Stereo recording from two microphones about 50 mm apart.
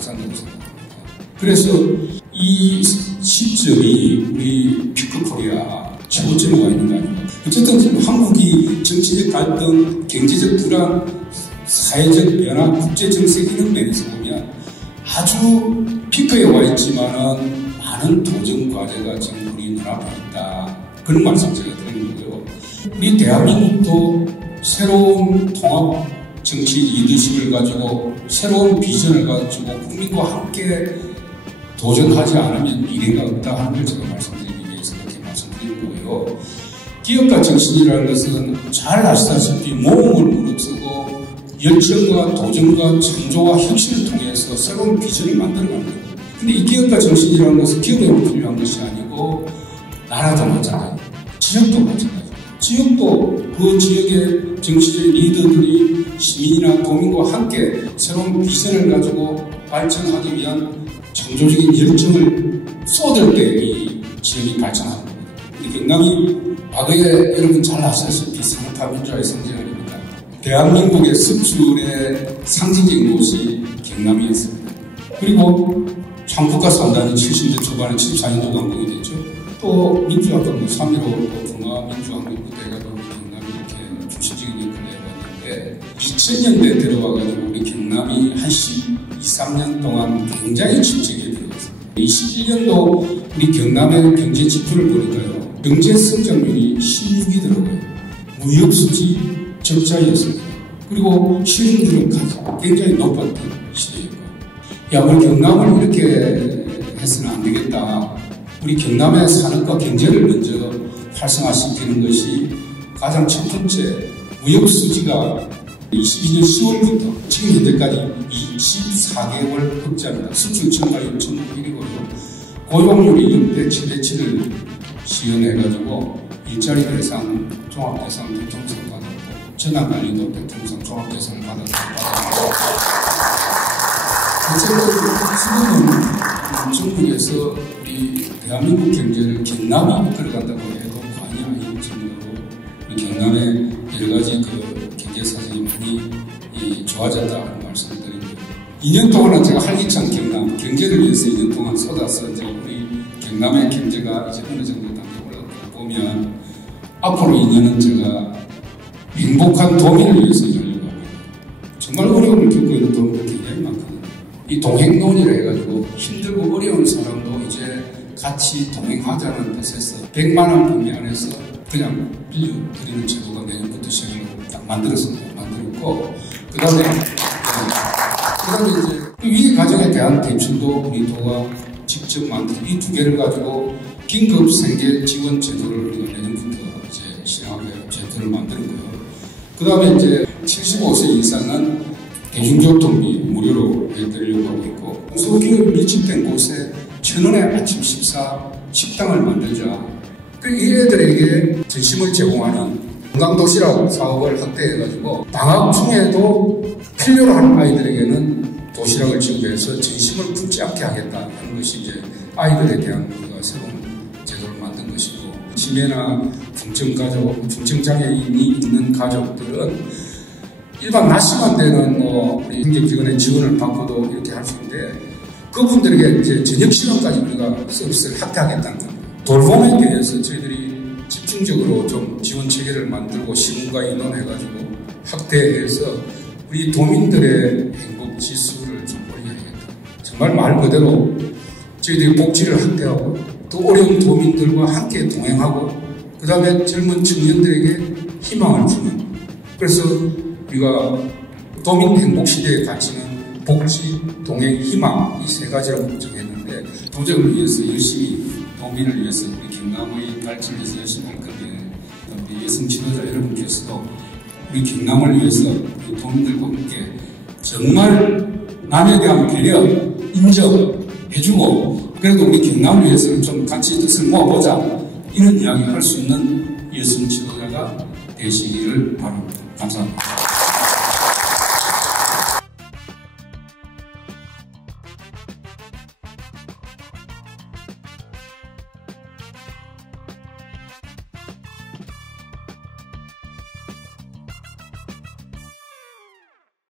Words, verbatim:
그래서 이 시점이 우리 피크코리아 최고점에 와 있는 거 아닙니까? 어쨌든 한국이 정치적 갈등, 경제적 불안, 사회적 변화, 국제정세 이런 면에서 보면 아주 피크에 와 있지만은 많은 도전 과제가 지금 우리 눈앞에 있다. 그런 말씀 제가 드리는 거고요. 우리 대한민국도 새로운 통합 정치 리더십을 가지고 새로운 비전을 가지고 국민과 함께 도전하지 않으면 미래가 없다 하는 걸 제가 말씀드리기 위해서 그렇게 말씀드리는 거고요. 기업가 정신이라는 것은 잘 아시다시피 모험을 무릅쓰고 열정과 도전과 창조와 혁신을 통해서 새로운 비전을 만들어가는 거예요. 근데 이 기업가 정신이라는 것은 기업에만 필요한 것이 아니고 나라도 마찬가지예요. 지역도 마찬가지예요. 지역도 그 지역의 정치적 리더들이 시민이나 도민과 함께 새로운 비전을 가지고 발전하기 위한 창조적인 열정을 쏟을 때 이 지역이 발전하는 겁니다. 근데 경남이 과거에 여러분 잘 아시다시피 산업화민주화의 상징 아닙니까? 대한민국의 수출의 상징적인 곳이 경남이었습니다. 그리고 창국가 산단이 칠십 대 초반에 칠십사 년도 강국이 됐죠. 또 민주화가 뭐 삼 일오 중화민주항공부 대가도 경남이 이렇게 중심적인 역할을 해봤는데 이천 년대 들어와가지고 우리 경남이 한 십이, 삼 년 동안 굉장히 침체기에 들어갔습니다. 이십일 년도 우리 경남의 경제 지표를 보니까요. 경제 성장률이 십육이더라고요. 무역수지 적자였습니다. 그리고 실업률은 굉장히 높았던 시대였고, 야, 우리 경남을 이렇게 해서는 안 되겠다. 우리 경남의 산업과 경제를 먼저 활성화시키는 것이 가장 첫 번째, 무역수지가 이십이 년 시월부터 지금 현재까지 이십사 개월 흑자입니다. 수출 증가율 천육백이고요. 고용률이 역대 최대치를 시연해가지고 일자리 대상, 종합대상 대통령 받았고, 재난관리도 대통령 종합대상을 받았고, 어쨌든 지금은 전국에서 우리 대한민국 경제를 경남이 이끌어간다고 해도 과언이 아닌 정도로 우리 경남의 여러 가지 그 경제 사정이 많이 이 좋아졌다는 말씀을 드리고요. 이 년 동안은 제가 활기찬 경남, 경제를 위해서 이 년 동안 쏟아서 이제 우리 경남의 경제가 이제 어느 정도 단계 올라가다 보면 앞으로 이 년은 제가 행복한 도민을 위해서 일하려고 합니다. 정말 어려움을 겪고 있는 도민들 굉장히 많거든요. 이 동행론이라 해가지고 힘들고 어려운 사람도 이제 같이 동행하자는 뜻에서 백만 원 범위 안에서 그냥 빌려드리는 제도가 내년부터 시행을 딱 만들었습니다. 만들었고, 그 다음에, 그 다음에 이제 위 가정에 대한 대출도 우리 도가 직접 만든 이 두 개를 가지고 긴급 생계 지원 제도를 우리가 내년부터 이제 시행하게 제도를 만들었고요. 그 다음에 이제 칠십오 세 이상은 대중교통비 무료로 해드리려고 하고 있고, 소기업 밀집된 곳에 천원의 아침 식사 식당을 만들자. 그 이애들에게 전심을 제공하는 건강도시락 사업을 확대해가지고 방학 중에도 필요로 하는 아이들에게는 도시락을 지급해서 전심을 굶지 않게 하겠다 하는 것이 이제 아이들에 대한 우리가 새로운 제도를 만든 것이고, 치매나 중증가족, 중증장애인이 있는 가족들은 일반 낮 시간대는 뭐 우리 행정기관의 지원을 받고도 이렇게 할 수 있는데 그분들에게 이제 저녁 시간까지 우리가 서비스를 확대하겠다는 겁니다. 돌봄에 대해서 저희들이 집중적으로 좀 지원 체계를 만들고 시군과 의논해가지고 확대해서 우리 도민들의 행복 지수를 좀 올려야겠다. 정말 말 그대로 저희들이 복지를 확대하고 또 어려운 도민들과 함께 동행하고 그 다음에 젊은 청년들에게 희망을 주는, 그래서 우리가 도민 행복 시대의 가치는 복지, 동행, 희망 이 세 가지라고 정했는데 도정을 위해서 열심히 도민을 위해서 우리 경남의 발전을 위해서 열심히 할 건데 우리 여성 지도자 여러분께서도 우리 경남을 위해서 우리 도민들과 함께 정말 남에 대한 배려, 인정해주고 그래도 우리 경남을 위해서는 좀 같이 뜻을 모아보자 이런 이야기 할 수 있는 여성 지도자가 되시기를 바랍니다. 감사합니다.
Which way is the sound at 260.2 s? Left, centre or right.
Right.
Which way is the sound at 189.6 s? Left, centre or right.
Left.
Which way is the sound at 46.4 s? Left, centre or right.
Left.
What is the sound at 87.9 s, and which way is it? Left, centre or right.
A man's voice, left.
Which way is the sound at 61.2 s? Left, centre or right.
Left.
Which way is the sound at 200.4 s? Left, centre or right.
Left.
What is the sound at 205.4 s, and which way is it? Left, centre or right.
Music, left.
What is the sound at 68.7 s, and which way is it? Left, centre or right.
A man's voice, left.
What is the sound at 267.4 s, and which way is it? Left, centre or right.
A man's voice, right.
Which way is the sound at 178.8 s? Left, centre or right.
Left.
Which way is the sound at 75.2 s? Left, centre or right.
Left.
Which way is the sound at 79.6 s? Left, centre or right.
Left.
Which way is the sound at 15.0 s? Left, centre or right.
Left.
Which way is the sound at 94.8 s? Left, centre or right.
Left.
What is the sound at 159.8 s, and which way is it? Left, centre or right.
Speech, left.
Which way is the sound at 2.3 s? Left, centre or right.
Left.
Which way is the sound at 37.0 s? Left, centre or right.
Left.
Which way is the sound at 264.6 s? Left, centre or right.
Right.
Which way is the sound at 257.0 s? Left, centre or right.
Right.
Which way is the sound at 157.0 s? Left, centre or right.
Left.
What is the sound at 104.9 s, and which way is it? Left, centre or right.
A man's voice, left.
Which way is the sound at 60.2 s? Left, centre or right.
Left.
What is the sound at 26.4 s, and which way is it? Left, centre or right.
A man's voice, left.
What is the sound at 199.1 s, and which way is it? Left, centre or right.
A man's voice, left.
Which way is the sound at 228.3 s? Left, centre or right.
Left.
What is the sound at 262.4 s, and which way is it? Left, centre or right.
A man's voice, right.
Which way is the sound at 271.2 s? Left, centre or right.
Right.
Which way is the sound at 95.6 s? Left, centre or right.
Left.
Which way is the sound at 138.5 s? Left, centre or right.
Left.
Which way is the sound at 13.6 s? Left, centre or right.
Left.